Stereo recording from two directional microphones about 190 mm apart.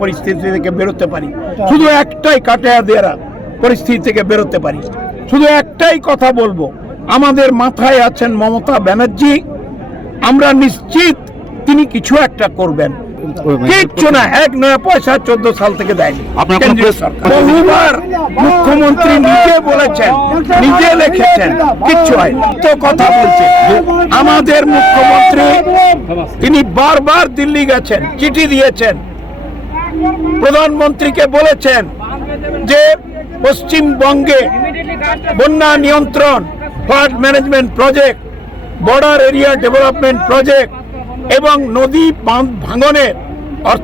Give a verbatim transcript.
পরিস্থিতি থেকে বেরোতে পারি, শুধু একটাই কাটায়া দেওয়া পরিস্থিতি থেকে বেরোতে পারি। শুধু একটাই কথা বলবো, আমাদের মাথায় আছেন মমতা ব্যানার্জি, আমরা নিশ্চিত তিনি কিছু একটা করবেন। কিচ্ছু না, এক নয়া পয়সা চোদ্দ সাল থেকে দেয়নি কেন্দ্রীয় সরকার। বহুবার মুখ্যমন্ত্রী নিজে বলেছেন, নিজে লিখেছেন, কিচ্ছু হয় তো কথা বলছে। আমাদের মুখ্যমন্ত্রী তিনি বারবার দিল্লি গেছেন, চিঠি দিয়েছেন, প্রধানমন্ত্রীকে বলেছেন যে পশ্চিমবঙ্গে বন্যা নিয়ন্ত্রণ, flood management project, border area development project এবং নদী বাঁধ ভাঙনের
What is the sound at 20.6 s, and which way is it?
A man's voice, centre (ahead or behind).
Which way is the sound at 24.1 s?
5° left (ahead or behind).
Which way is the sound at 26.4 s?
Centre (ahead or behind).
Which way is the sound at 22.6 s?
10° left (ahead or behind).